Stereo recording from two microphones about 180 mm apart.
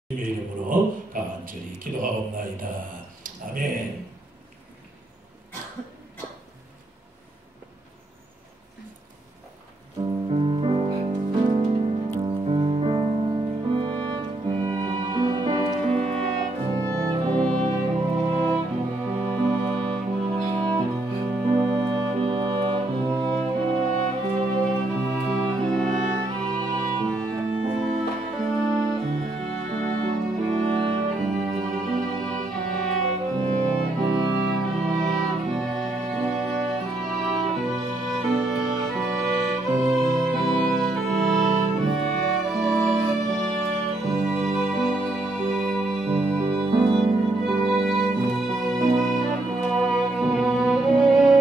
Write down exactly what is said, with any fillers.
주의 이름으로 간절히 기도하옵나이다. 아멘.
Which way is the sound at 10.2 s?
30° right (ahead or behind).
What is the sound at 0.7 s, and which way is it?
A man's voice, 50° right (ahead or behind).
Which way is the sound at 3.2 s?
50° right (ahead or behind).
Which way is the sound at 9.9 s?
15° right (ahead or behind).